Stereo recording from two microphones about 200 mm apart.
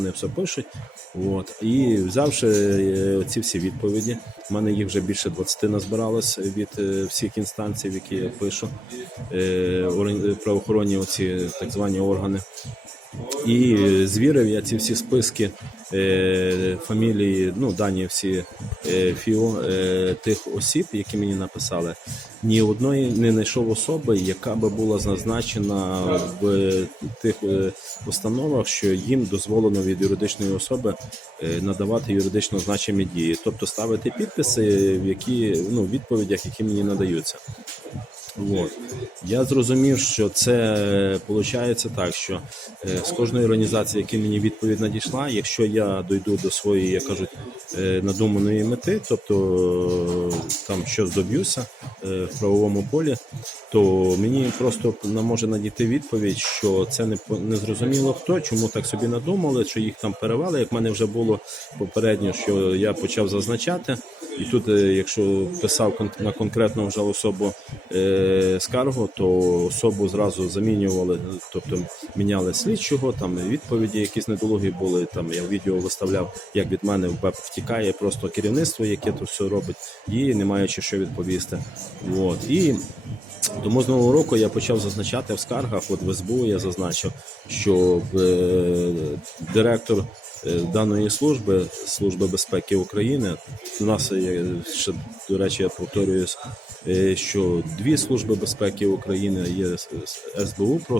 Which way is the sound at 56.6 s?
20° right (ahead or behind).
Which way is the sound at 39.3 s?
5° right (ahead or behind).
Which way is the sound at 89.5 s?
5° right (ahead or behind).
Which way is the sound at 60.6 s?
10° right (ahead or behind).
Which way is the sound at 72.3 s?
5° right (ahead or behind).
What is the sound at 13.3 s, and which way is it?
Speech, 5° right (ahead or behind).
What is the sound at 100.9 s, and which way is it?
Speech, 10° right (ahead or behind).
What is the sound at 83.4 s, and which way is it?
Speech, 5° right (ahead or behind).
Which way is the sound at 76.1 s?
5° right (ahead or behind).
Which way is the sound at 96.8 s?
5° right (ahead or behind).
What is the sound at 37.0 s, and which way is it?
Speech, centre (ahead or behind).